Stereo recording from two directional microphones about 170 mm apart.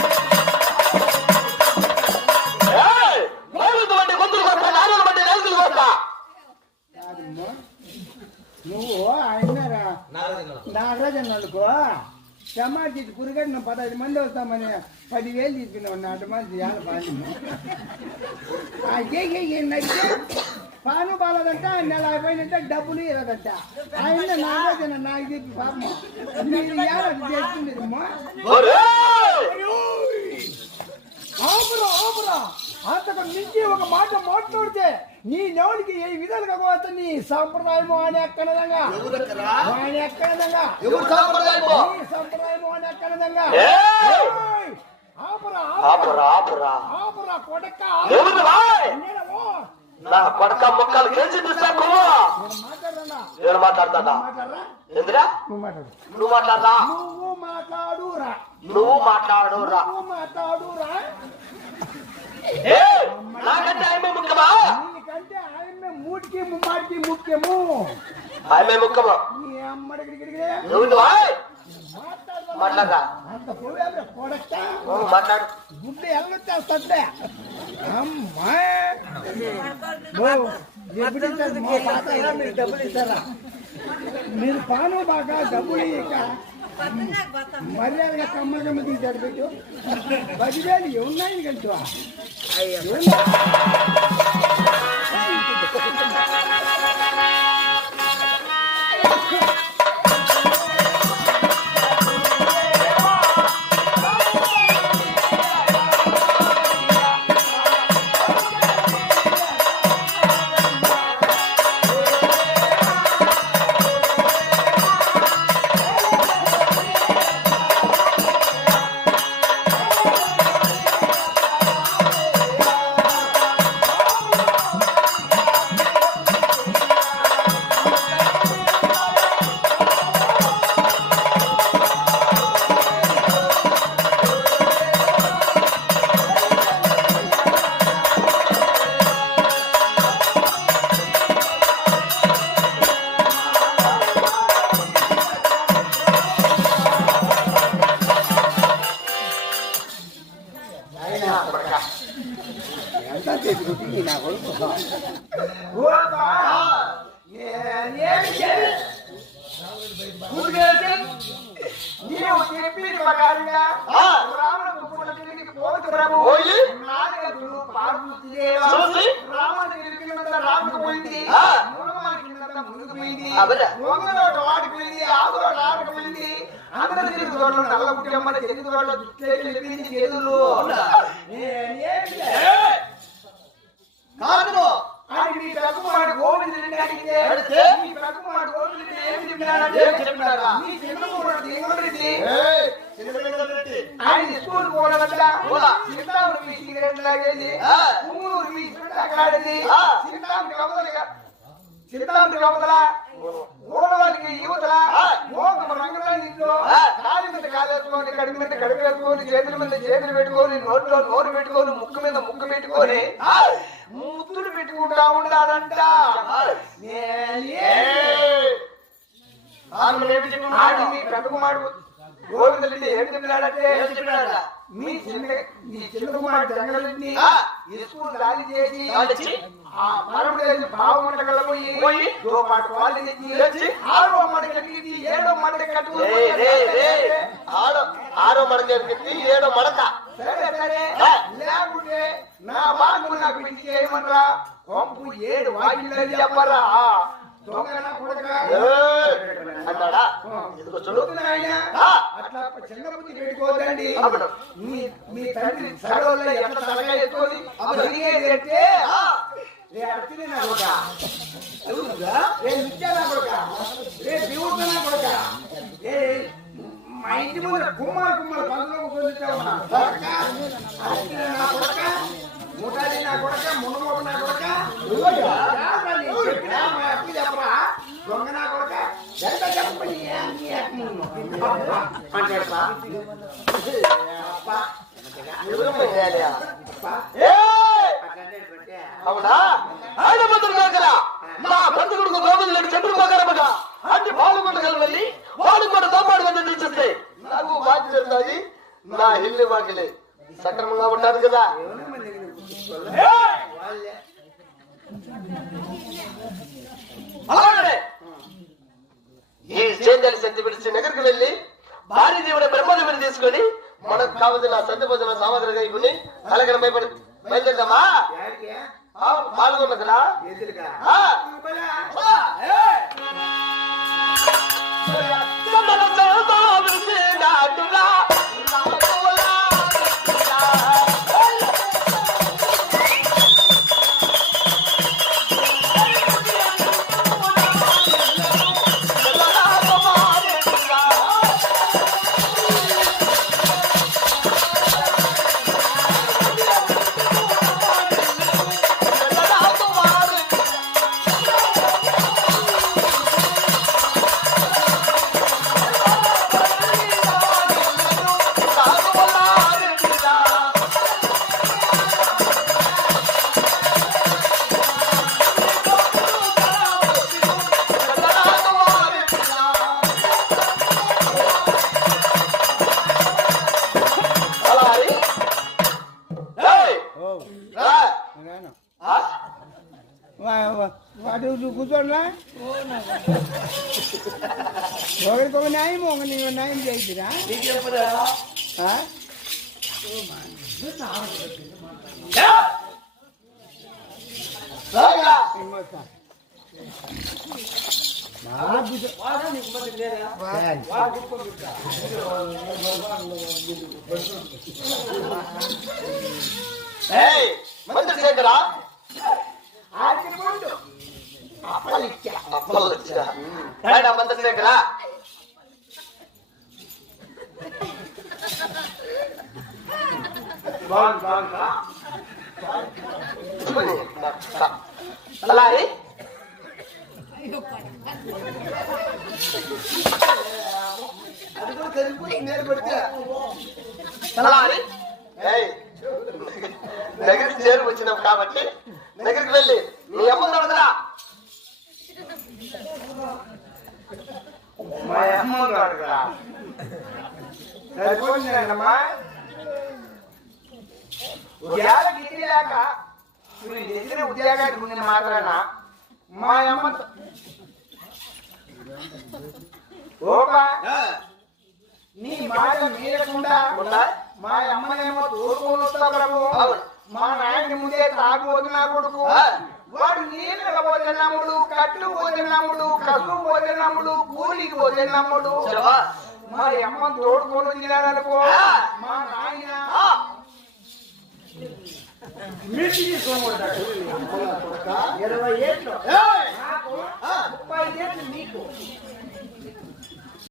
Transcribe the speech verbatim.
నువ్వు ఆయన నాగరాజన్ అనుకో సమాజీ పురుగడిన పదహైదు మంది వస్తామని పదివేలు తీసుకున్నావు నాటు మంది ఏళ్ళ పాను పాను బాలదంట నెల అయిపోయినంటే డబ్బులు ఇరదంట ఆయన నాగరాజన్ నాకు చెప్పి పాపం మీరు ఏడాది చేసుకునేదమ్మా ఆపురా ఆపురా అంతకు మించి ఒక మాట మాట్లాడితే నీ నోడికి ఏ విధాలుగా పోతే నీ సంప్రదాయము అని ఎక్కడదంగా ఆయన ఎక్కడదంగా నీ సంప్రదాయము అని ఎక్కడదంగా ఆపురా ఆపురా ఆపురా ఆపురా కొడక నా కొడక ముక్కలు కేసి చూస్తాను నేను మాట్లాడతా ఎందురా నువ్వు మాట్లాడు నువ్వు మాట్లాడదా నువ్వు మాట్లాడురా నువ్వు మాట్లాడురా నువ్వు మాట్లాడురా నాకంటే ఆయమే ముఖ్యమా నీకంటే ఆయమే మూటికి ముమ్మాటికి ముఖ్యము ఆయమే ముఖ్యమా నీ అమ్మడికి నువ్వు మాట్లాడరా మాట్లాడు గుడ్డ ఎల్లొచ్చేస్తుంటే అమ్మా ఎప్పుడు ఇస్తారు మా పాత మీరు డబ్బులు ఇస్తారా మీరు పాను బాగా డబ్బులు ఇక మర్యాదగా కమ్మకమ్మ తీసాడు పెట్టు పదివేలు ఉన్నాయి కంటూ చిత్తాంతి లోపల ఓడవాళ్ళకి యువతల మోగ రంగులని ఇంట్లో కాలి మీద కాలేసుకొని కడుపు మీద కడుపు వేసుకొని చేతుల మీద చేతులు పెట్టుకొని నోట్లో నోరు పెట్టుకొని ముక్కు మీద ముక్కు పెట్టుకొని ముద్దులు పెట్టుకుంటా ఉండాలంట. మీ పెద్దకుమారు గోవిందరెడ్డి ఏం చెప్పినాడంటే మీ చిన్న మీ చిన్న కుమారుడు జంగరెడ్డిని స్కూల్ ఖాళీ చేసి ఆ పరమదేశ భావమంట కలపోయి పాటు వాళ్ళు తెచ్చి ఆరో మడకెత్తి ఏడో మడక కట్టుకుని ఆరో మడకెత్తి ఏడో మడక సరే సరే లేకుంటే నా బాగు నాకు పెళ్లి చేయమనరా పంపు ఏడు వాకిళ్ళని చెప్పరా అన్నాడా? అట్లా చిన్న బుద్ధి పెట్టుకోదండి. మీ తండ్రి సడవల్ల ఎంత తలగా ఎత్తుకొని ఏ నిత్యానా కొడుక ఏ దేవుడునా కొడుక ఏ మా ఇంటి ముందు గుమ్మాలు గుమ్మాలు పందులో పొందుతావా కొడుక ముఠాలి నా కొడుక మునమోడు నా కొడుక అప్పి చెప్పరా దొంగ నా కొడుక ఎంత చెప్పని అవునా ఆడమందరు కాకరా నా భర్త కొడుకు గోవింద లేడు చెట్టుకు పోగరమగా అన్ని పాలుగొండగలు వెళ్ళి వాళ్ళు కూడా తోపాడు వద్ద నిలిచేస్తే నాకు బాధ్యత చెప్తాయి నా ఇల్లు వాకిలే సక్రమంగా ఉంటారు కదా అలాగే ఈ చేందాలి శక్తి పిలిచి నగరికి వెళ్ళి భారీ దేవుడ బ్రహ్మదేవుని తీసుకొని మనకు కావలసిన సంత భోజన సామాగ్రి కైకుని కలగడ భయపడి బయలుదేరమ్మా పాల్గొన్న కదా కూర్చోండి ఒకరికి ఒక న్యాయం ఒక న్యాయం చేయిరా మంత్రి శేఖరా మంత్రి శేఖరా అలా అది కూడా సరిపోయింది నేర్పడితే దగ్గరికి చేరు వచ్చినాం కాబట్టి దగ్గరికి వెళ్ళి నీ అమ్మ దొరకరా మా అమ్మ దొరకరా సరిపోయిందమ్మా ఉద్యోగ గిరి లేక మీరు చేసిన ఉద్యోగానికి ముందు మాత్రాన మా అమ్మ ఓపా నీ మాట మీరకుండా మా అమ్మనేమో తోడుకొని వస్తా ప్రభు మా నాయకుడి ముందే తాగుపోతున్నా కొడుకు వాడు నీళ్ళ పోతున్నాముడు కట్లు పోతున్నాముడు కసు పోతున్నాముడు కూలికి పోతున్నాముడు మా అమ్మ తోడుకొని వచ్చినారనుకో మా నాయన మిర్చి తీసుకోమంటాడు ఇరవై ఏళ్ళు ముప్పై ఏళ్ళు నీకు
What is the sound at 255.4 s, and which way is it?
A man's voice, 25° left (ahead or behind).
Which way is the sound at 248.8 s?
20° left (ahead or behind).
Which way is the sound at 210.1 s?
25° left (ahead or behind).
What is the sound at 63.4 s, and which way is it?
A man's voice, 20° left (ahead or behind).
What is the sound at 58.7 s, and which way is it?
Speech, 25° left (ahead or behind).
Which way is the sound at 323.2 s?
20° left (ahead or behind).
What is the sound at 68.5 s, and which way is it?
Speech, 25° left (ahead or behind).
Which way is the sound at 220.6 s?
25° left (ahead or behind).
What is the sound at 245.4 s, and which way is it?
A man's voice, 25° left (ahead or behind).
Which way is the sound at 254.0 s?
25° left (ahead or behind).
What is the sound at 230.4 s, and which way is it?
A man's voice, 25° left (ahead or behind).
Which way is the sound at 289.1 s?
20° left (ahead or behind).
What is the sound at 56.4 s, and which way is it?
Speech, 25° left (ahead or behind).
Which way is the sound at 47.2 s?
40° left (ahead or behind).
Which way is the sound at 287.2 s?
20° left (ahead or behind).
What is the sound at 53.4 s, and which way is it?
Speech, 20° left (ahead or behind).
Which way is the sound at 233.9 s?
20° left (ahead or behind).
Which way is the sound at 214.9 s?
25° left (ahead or behind).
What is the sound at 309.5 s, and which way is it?
A man's voice, 20° left (ahead or behind).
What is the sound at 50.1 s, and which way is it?
Speech, 25° left (ahead or behind).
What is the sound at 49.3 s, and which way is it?
Speech, 40° left (ahead or behind).